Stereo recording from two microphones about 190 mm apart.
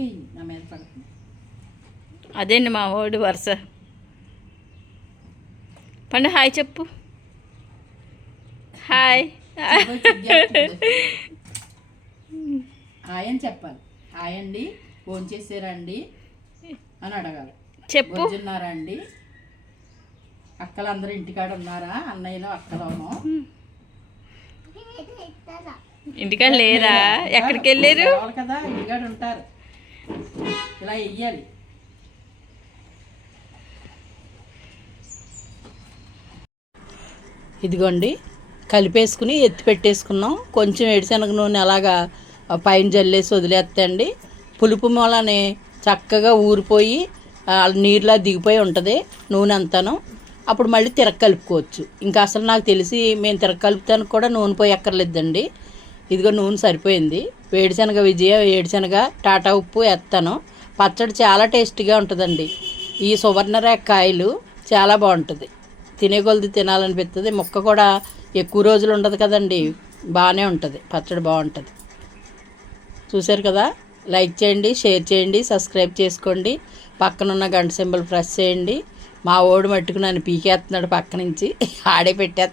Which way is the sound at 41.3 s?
Centre (ahead or behind).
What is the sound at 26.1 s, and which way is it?
A woman's voice, 5° right (ahead or behind).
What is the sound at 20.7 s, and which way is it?
A woman's voice, 15° right (ahead or behind).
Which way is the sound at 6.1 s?
Centre (ahead or behind).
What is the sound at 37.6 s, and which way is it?
A woman's voice, centre (ahead or behind).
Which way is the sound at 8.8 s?
Centre (ahead or behind).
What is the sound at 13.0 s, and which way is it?
A woman's voice, 15° right (ahead or behind).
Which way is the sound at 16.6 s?
Centre (ahead or behind).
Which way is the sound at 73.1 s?
5° left (ahead or behind).